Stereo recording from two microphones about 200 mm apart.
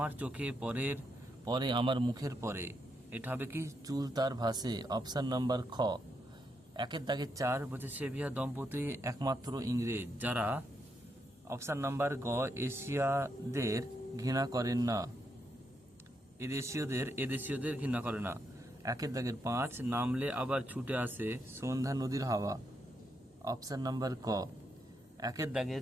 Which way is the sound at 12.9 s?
15° right (ahead or behind).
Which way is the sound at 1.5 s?
20° right (ahead or behind).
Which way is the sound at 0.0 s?
5° right (ahead or behind).